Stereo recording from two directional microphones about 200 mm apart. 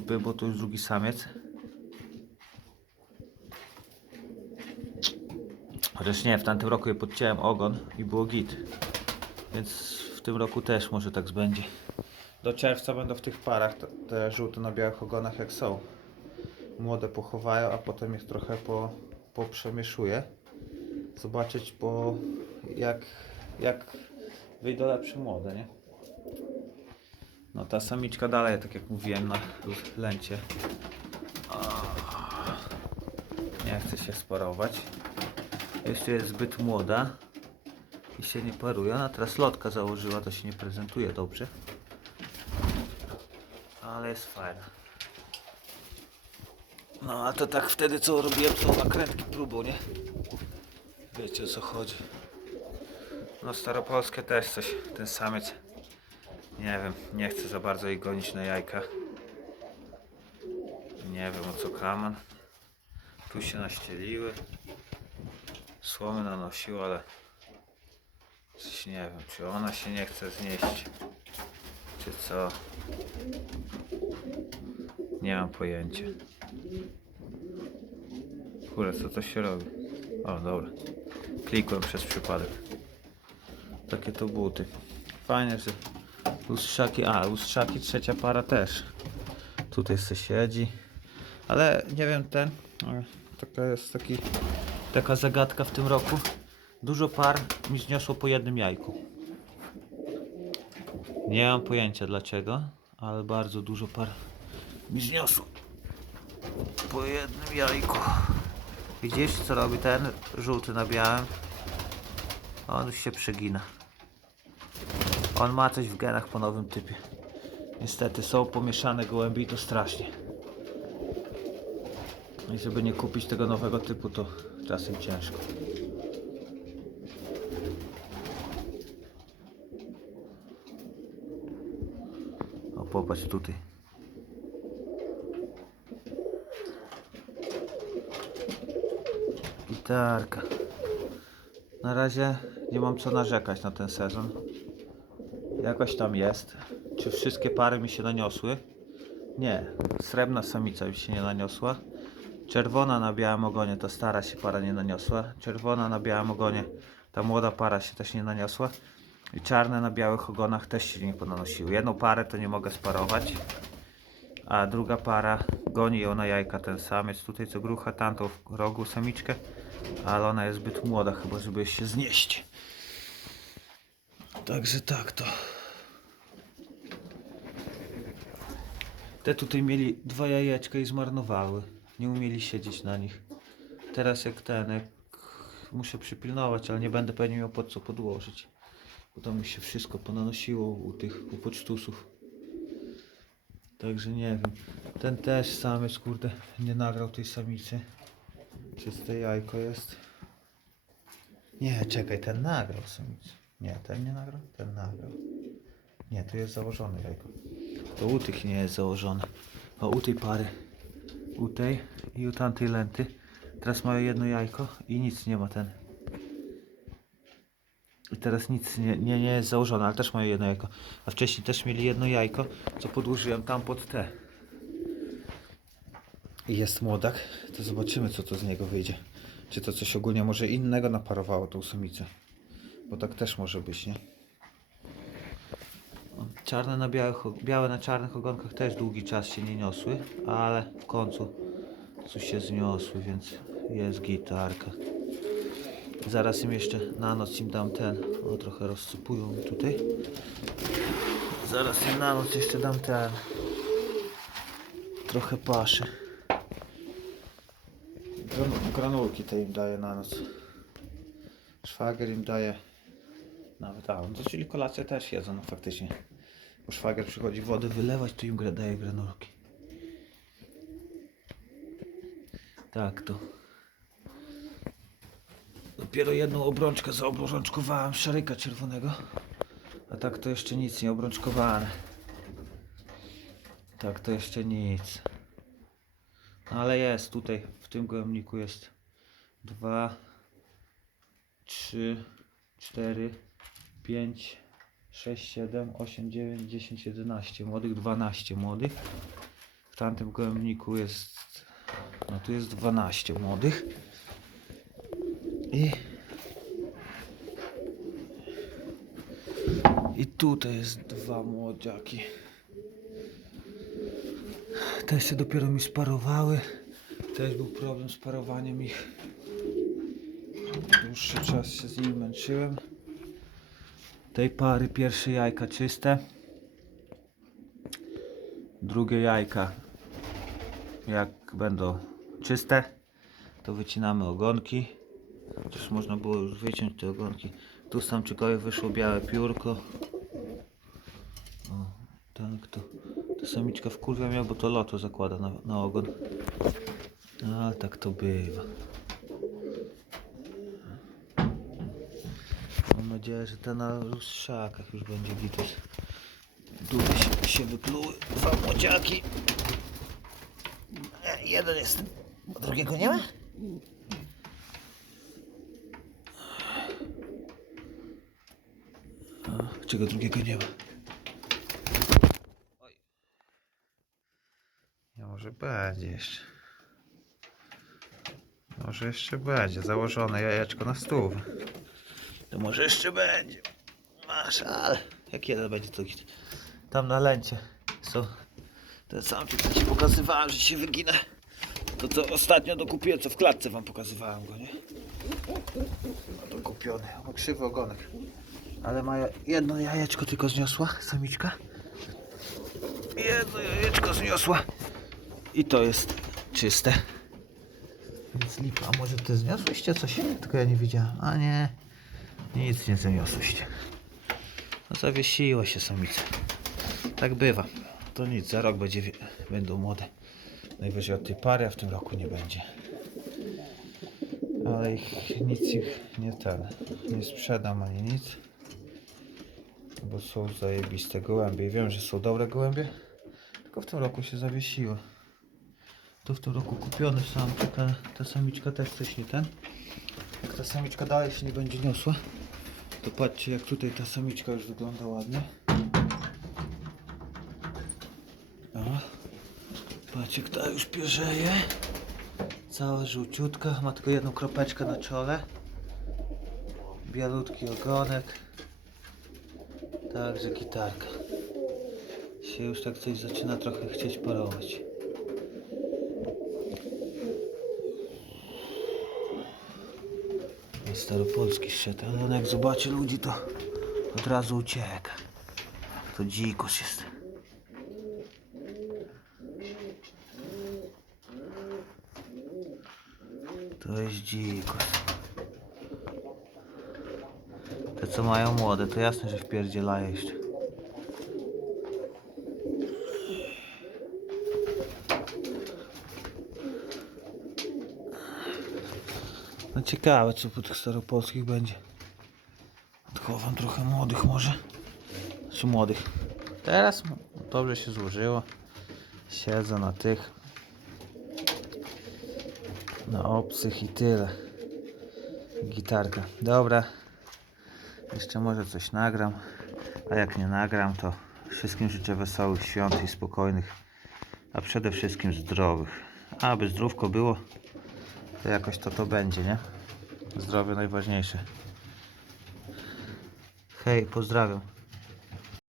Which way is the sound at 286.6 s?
30° right (ahead or behind).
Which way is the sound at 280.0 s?
25° right (ahead or behind).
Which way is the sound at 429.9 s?
30° right (ahead or behind).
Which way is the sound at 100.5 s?
30° right (ahead or behind).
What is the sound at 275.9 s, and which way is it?
Speech, 55° right (ahead or behind).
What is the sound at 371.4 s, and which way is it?
Pigeon, 50° right (ahead or behind).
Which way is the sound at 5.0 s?
20° right (ahead or behind).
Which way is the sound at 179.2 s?
35° right (ahead or behind).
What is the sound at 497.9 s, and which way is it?
Bird, 5° right (ahead or behind).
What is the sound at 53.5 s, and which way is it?
Speech, 5° left (ahead or behind).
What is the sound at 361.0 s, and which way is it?
Speech, 20° right (ahead or behind).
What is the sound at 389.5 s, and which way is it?
Speech, 25° right (ahead or behind).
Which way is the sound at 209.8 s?
20° right (ahead or behind).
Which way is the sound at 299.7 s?
30° right (ahead or behind).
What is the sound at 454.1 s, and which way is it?
Speech, centre (ahead or behind).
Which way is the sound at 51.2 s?
35° right (ahead or behind).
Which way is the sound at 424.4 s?
25° right (ahead or behind).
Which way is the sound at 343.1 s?
30° right (ahead or behind).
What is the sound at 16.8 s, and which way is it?
Speech, 20° right (ahead or behind).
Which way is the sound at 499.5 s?
35° right (ahead or behind).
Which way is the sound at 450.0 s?
35° right (ahead or behind).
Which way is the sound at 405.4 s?
35° right (ahead or behind).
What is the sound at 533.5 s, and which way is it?
Speech, 15° right (ahead or behind).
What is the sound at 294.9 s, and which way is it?
Speech, 25° right (ahead or behind).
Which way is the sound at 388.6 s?
40° right (ahead or behind).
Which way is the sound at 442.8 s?
40° right (ahead or behind).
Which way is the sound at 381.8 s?
30° right (ahead or behind).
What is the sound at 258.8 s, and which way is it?
Speech, 25° right (ahead or behind).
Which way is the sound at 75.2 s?
5° left (ahead or behind).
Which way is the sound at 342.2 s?
35° right (ahead or behind).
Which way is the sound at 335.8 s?
35° right (ahead or behind).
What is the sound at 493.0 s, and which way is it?
Bird, 30° right (ahead or behind).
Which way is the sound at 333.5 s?
25° right (ahead or behind).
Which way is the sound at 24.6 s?
25° right (ahead or behind).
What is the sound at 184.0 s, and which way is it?
Speech, 45° right (ahead or behind).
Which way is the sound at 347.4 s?
45° right (ahead or behind).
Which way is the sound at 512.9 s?
20° right (ahead or behind).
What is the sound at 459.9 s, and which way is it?
Speech, 25° right (ahead or behind).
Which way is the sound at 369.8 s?
40° right (ahead or behind).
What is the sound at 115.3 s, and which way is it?
Speech, 10° right (ahead or behind).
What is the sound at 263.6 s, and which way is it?
Speech, 30° right (ahead or behind).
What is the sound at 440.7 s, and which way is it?
Speech, 15° right (ahead or behind).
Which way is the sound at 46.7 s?
15° right (ahead or behind).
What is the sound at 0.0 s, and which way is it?
Speech, 20° right (ahead or behind).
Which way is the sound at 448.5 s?
30° right (ahead or behind).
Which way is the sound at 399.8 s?
25° right (ahead or behind).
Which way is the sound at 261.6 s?
20° right (ahead or behind).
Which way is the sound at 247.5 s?
30° right (ahead or behind).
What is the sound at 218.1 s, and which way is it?
Speech, 10° right (ahead or behind).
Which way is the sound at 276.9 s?
40° right (ahead or behind).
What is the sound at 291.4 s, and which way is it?
Speech, 30° right (ahead or behind).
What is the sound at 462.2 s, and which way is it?
Speech, 30° right (ahead or behind).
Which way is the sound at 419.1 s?
50° right (ahead or behind).